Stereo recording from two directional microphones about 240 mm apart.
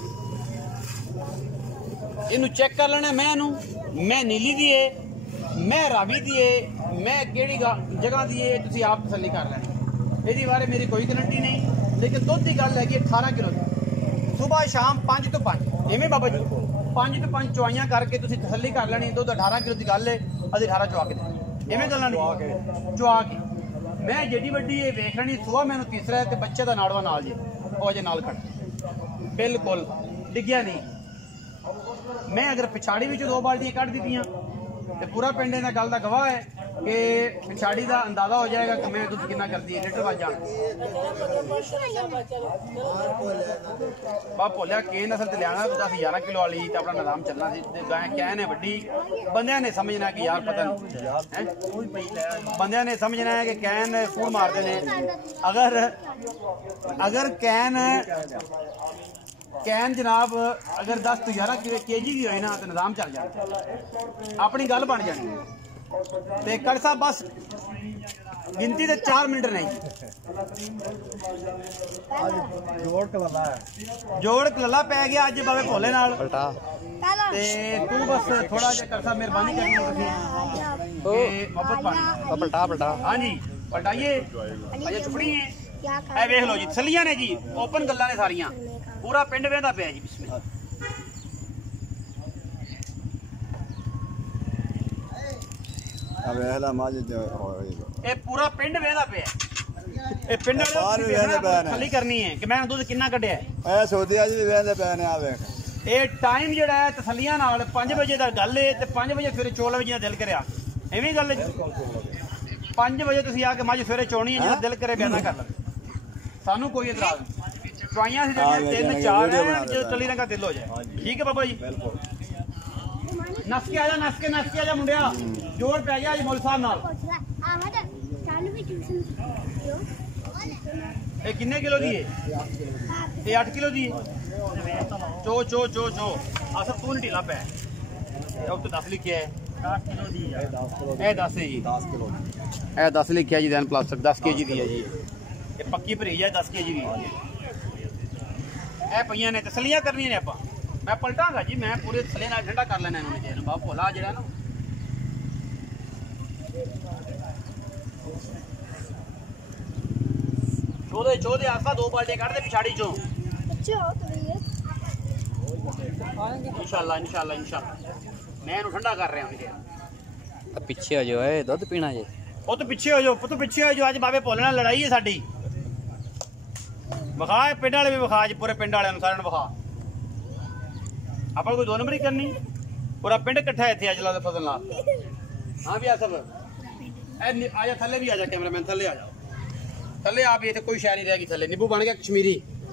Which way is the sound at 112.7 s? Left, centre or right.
Centre.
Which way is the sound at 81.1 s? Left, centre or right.
Centre.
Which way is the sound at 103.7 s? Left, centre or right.
Centre.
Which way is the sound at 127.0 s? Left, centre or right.
Right.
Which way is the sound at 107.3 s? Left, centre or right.
Centre.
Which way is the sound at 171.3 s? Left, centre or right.
Centre.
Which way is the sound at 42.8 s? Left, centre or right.
Right.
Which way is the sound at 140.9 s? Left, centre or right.
Centre.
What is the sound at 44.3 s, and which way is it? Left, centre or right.
A man's voice, centre.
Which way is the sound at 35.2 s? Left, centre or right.
Centre.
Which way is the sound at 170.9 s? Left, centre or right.
Centre.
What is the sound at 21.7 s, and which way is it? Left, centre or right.
A man's voice, centre.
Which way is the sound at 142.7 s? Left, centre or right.
Centre.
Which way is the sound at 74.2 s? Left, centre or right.
Centre.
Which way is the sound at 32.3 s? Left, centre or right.
Centre.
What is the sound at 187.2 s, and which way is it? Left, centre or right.
A man's voice, left.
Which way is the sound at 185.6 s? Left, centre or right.
Left.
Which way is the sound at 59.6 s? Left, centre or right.
Centre.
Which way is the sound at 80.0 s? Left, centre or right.
Right.